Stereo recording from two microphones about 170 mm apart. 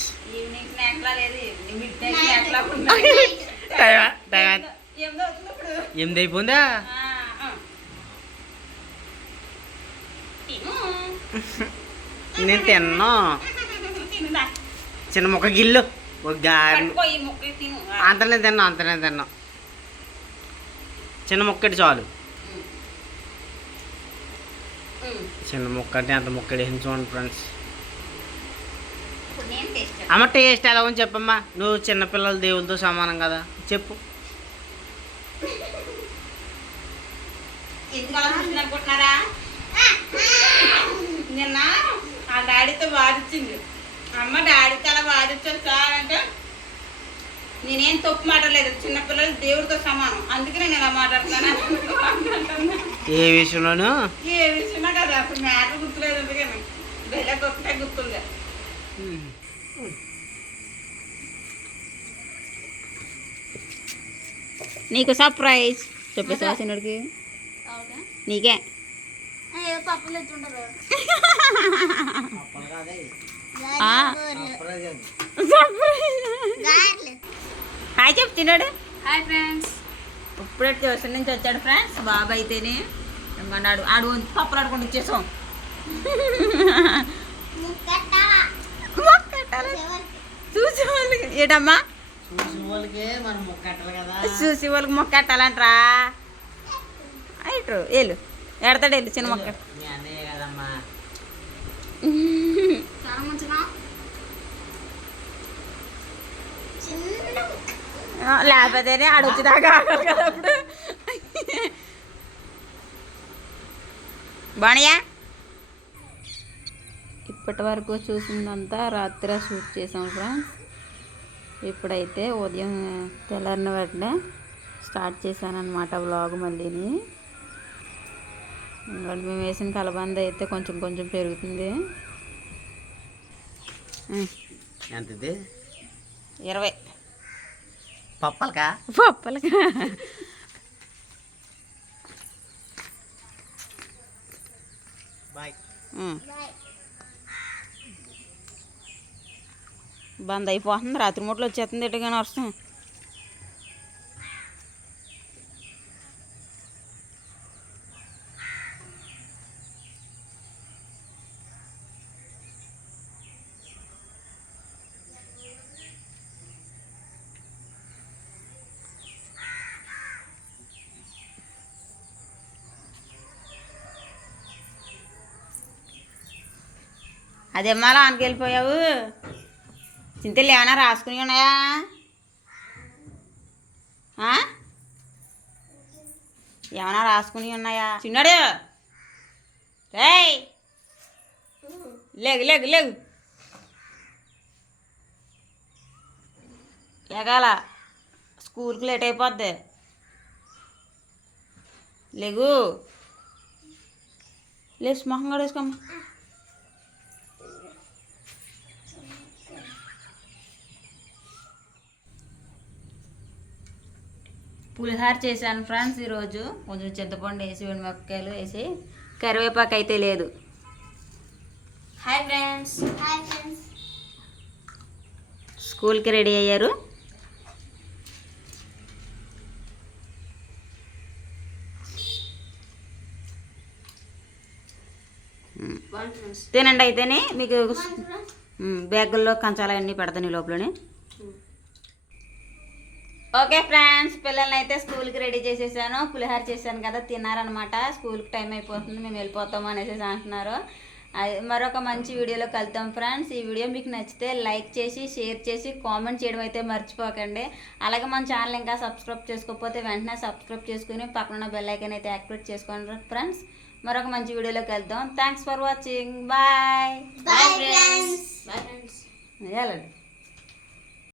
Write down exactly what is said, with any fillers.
Evening snack లా లేదు, mid night snack లా ఉంది. Time time ఏందో వచ్చినప్పుడు ఏంది అయిపోయిందా? నేను తిన్నా. చిన్న ముక్క గిల్లు అంతనే తిన్నా అంతనే తిన్నా చిన్న ముక్కటి చాలు. చిన్న ముక్క అంటే అంత ముక్కడి చూడండి ఫ్రెండ్స్. అమ్మ టేస్ట్ ఎలా ఉంది చెప్పమ్మా. నువ్వు చిన్నపిల్లల దేవులతో సమానం కదా, చెప్పు. అనుకుంటున్నారా? నిన్న ఆ డాడీతో వాదించింది. అమ్మ డాడీతో అలా వాదించారు సార్ అంటే నేనేం తప్పు మాట్లాడలేదు, చిన్నపిల్లలు దేవుడితో సమానం, అందుకే నేను ఎలా మాట్లాడుతున్నాను. ఏ విషయంలోనూ ఏ విషయమో కదా, అప్పుడు మ్యాటర్ గుర్తులేదు, అందుకని బెల్లకి ఒకటే గుర్తుంది. నీకు సర్ప్రైజ్ చెప్పేసా చిన్నడికి, నీకే హాయ్ చెప్తున్నాడు. హాయ్ ఫ్రెండ్స్, ఇప్పుడే ట్యూషన్ నుంచి వచ్చాడు ఫ్రెండ్స్. బాబు అయితేనే ఏమన్నాడు, ఆడు పప్పులు ఆడుకుంటూ ఇచ్చేసాం. చూసి వాళ్ళకి ఏటమ్మా, చూసి వాళ్ళకి మొక్క కట్టాలంటరా. ఇటు వెళ్ళు, ఎడతాడు వెళ్ళు చిన్న మొక్క. లేకపోతేనే ఆడొచ్చిదాకా ఆగాలి కదా అప్పుడు. బాణయ్యా ఇప్పటి వరకు చూసిందంతా రాత్రి షూట్ చేసాం ఫ్రెండ్స్. ఇప్పుడైతే ఉదయం తెల్లారిన వెంటనే స్టార్ట్ చేశానన్నమాట వ్లాగ్ మళ్ళీని. మేము వేసిన కలబంద అయితే కొంచెం కొంచెం పెరుగుతుంది. ఎంతది? ఇరవై పప్పలకా పప్పలకా బంద్ అయిపోతుంది. రాత్రి మూటలు వచ్చేస్తుంది ఎటుగానే వర్షం. అదేమ్మా లోనికి వెళ్ళిపోయావు, చింతలు ఏమైనా రాసుకుని ఉన్నాయా? ఏమైనా రాసుకుని ఉన్నాయా చిన్నాడు? రేయ్ లేగు లేగు లేగు ఎగాల, స్కూల్కి లేట్ అయిపోద్ది. లేగు లేచి మొహం కడేసుకోమ్మా. పులిహార చేశాను ఫ్రెండ్స్ ఈరోజు. కొంచెం చింతపండు వేసి మిరపకాయలు వేసి, కరివేపాకు అయితే లేదు. Hi friends. Hi friends. స్కూల్కి రెడీ అయ్యారు. తినండి అయితేనే మీకు బ్యాగుల్లో కంచాలన్నీ పెడతాను ఈ లోపలనే. ఓకే ఫ్రెండ్స్, పిల్లల్ని అయితే స్కూల్కి రెడీ చేసేసాను. పులిహార చేశాను కదా, తిన్నారనమాట. స్కూల్కి టైం అయిపోతుంది, మేము వెళ్ళిపోతాము అనేసి అంటున్నారు. అది మరొక మంచి వీడియోలో కలుద్దాం ఫ్రెండ్స్. ఈ వీడియో మీకు నచ్చితే లైక్ చేసి షేర్ చేసి కామెంట్ చేయడం అయితే మర్చిపోకండి. అలాగే మన ఛానల్ ఇంకా సబ్స్క్రైబ్ చేసుకోకపోతే వెంటనే సబ్స్క్రైబ్ చేసుకుని పక్కన బెల్ ఐకాన్ అయితే యాక్టివేట్ చేసుకోండి ఫ్రెండ్స్. మరొక మంచి వీడియోలో కలుద్దాం. Thanks for watching. Bye bye friends. Bye friends.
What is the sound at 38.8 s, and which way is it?
Speech, 5° right (ahead or behind).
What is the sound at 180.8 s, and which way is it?
A woman's voice, centre (ahead or behind).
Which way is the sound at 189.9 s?
Centre (ahead or behind).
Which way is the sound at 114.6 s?
5° right (ahead or behind).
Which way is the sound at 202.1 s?
5° right (ahead or behind).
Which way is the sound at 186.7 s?
5° left (ahead or behind).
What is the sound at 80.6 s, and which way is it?
A woman's voice, 15° right (ahead or behind).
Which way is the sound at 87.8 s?
35° left (ahead or behind).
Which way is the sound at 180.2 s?
10° right (ahead or behind).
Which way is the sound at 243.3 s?
5° left (ahead or behind).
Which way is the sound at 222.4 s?
10° left (ahead or behind).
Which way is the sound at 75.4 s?
5° right (ahead or behind).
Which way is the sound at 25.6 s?
Centre (ahead or behind).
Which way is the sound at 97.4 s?
10° right (ahead or behind).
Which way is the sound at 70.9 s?
Centre (ahead or behind).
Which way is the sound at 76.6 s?
50° left (ahead or behind).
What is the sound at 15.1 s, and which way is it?
A man's voice, 15° left (ahead or behind).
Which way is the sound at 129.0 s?
5° right (ahead or behind).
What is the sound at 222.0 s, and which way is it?
A woman's voice, 5° right (ahead or behind).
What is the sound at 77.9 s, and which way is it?
A woman's voice, 10° right (ahead or behind).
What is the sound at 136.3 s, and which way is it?
Speech, 5° right (ahead or behind).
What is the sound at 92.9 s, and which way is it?
A woman's voice, 70° left (ahead or behind).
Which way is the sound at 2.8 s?
5° left (ahead or behind).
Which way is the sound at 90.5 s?
10° right (ahead or behind).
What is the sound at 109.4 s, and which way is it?
Chuckle, 15° right (ahead or behind).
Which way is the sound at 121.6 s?
10° right (ahead or behind).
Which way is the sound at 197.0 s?
Centre (ahead or behind).